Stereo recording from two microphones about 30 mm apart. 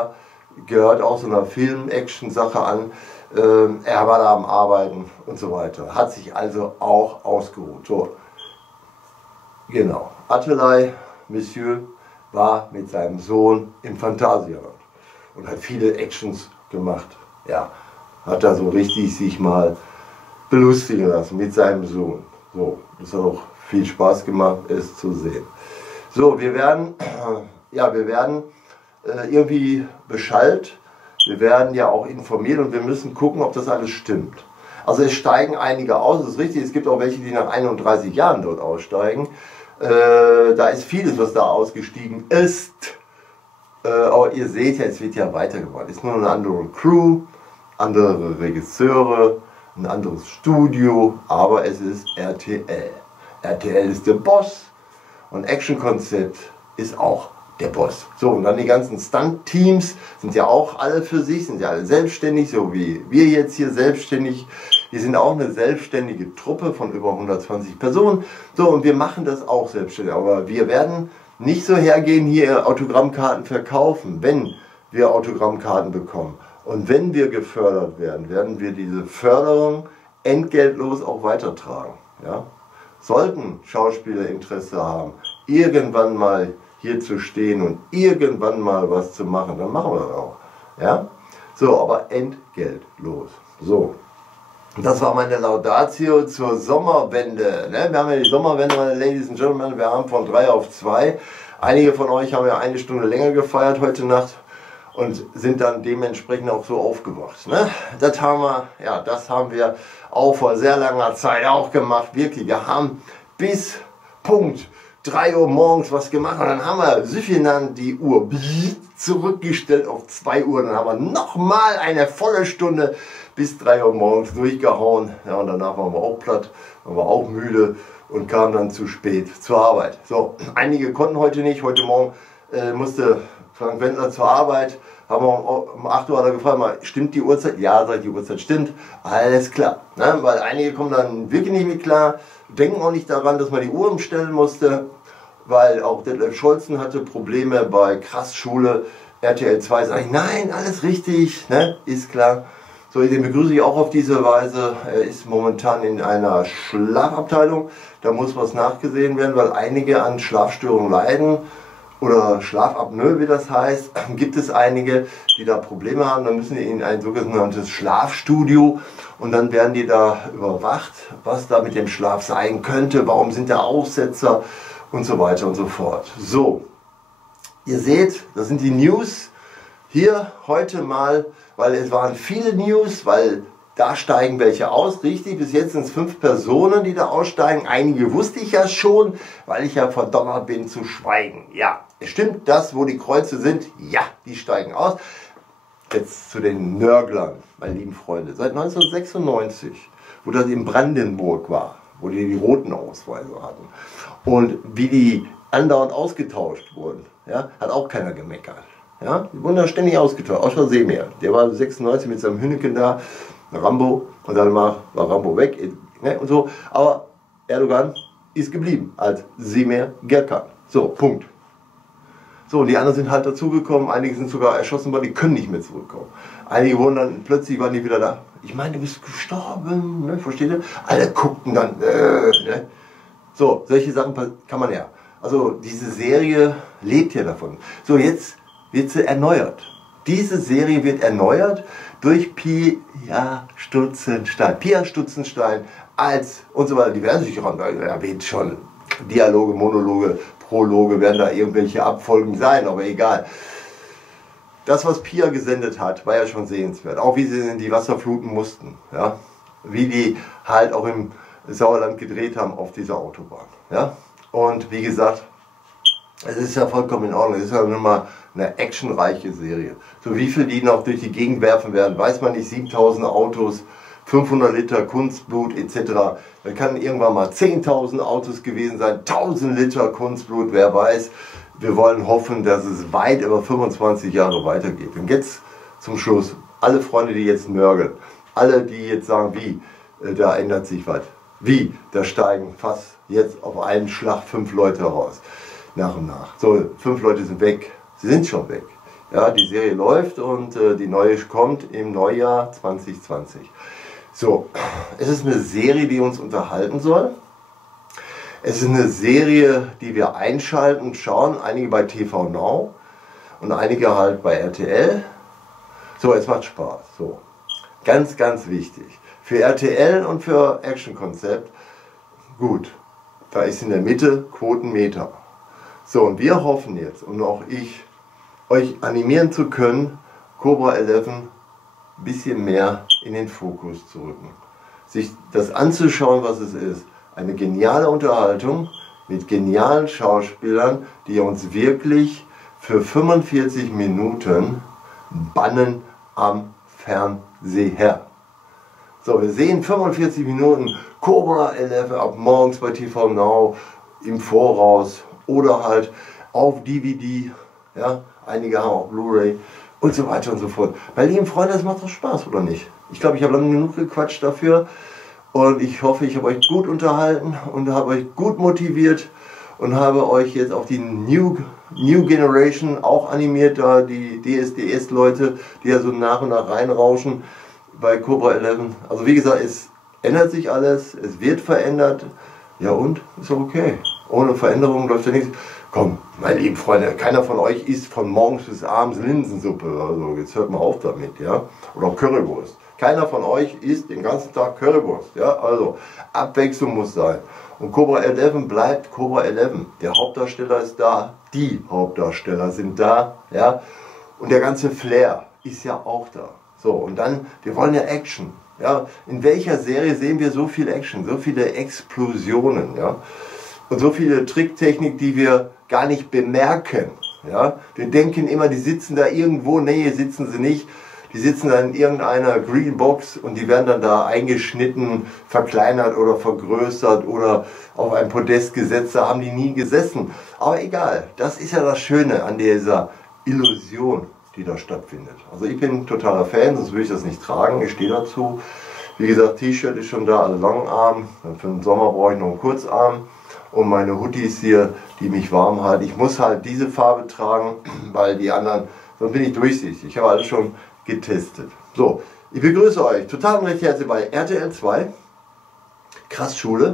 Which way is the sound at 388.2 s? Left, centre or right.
Right.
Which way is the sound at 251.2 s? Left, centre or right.
Right.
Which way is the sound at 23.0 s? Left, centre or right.
Right.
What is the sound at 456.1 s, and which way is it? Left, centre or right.
Speech, right.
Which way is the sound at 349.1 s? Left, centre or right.
Right.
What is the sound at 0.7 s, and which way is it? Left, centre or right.
Speech, right.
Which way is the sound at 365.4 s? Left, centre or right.
Right.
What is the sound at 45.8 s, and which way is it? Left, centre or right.
Speech, right.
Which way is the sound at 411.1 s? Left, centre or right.
Right.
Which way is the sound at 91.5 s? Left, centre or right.
Right.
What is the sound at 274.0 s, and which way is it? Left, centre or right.
Speech, right.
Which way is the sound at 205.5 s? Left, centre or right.
Right.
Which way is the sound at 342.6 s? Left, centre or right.
Right.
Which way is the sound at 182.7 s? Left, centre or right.
Right.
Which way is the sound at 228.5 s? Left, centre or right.
Right.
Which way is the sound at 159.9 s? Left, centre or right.
Right.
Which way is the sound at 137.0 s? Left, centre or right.
Right.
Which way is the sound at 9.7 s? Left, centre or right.
Right.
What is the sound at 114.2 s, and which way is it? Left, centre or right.
Speech, right.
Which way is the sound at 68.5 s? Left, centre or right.
Right.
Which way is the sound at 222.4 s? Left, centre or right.
Right.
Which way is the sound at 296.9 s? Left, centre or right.
Right.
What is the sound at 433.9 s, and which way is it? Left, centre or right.
Speech, right.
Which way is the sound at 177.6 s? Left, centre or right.
Right.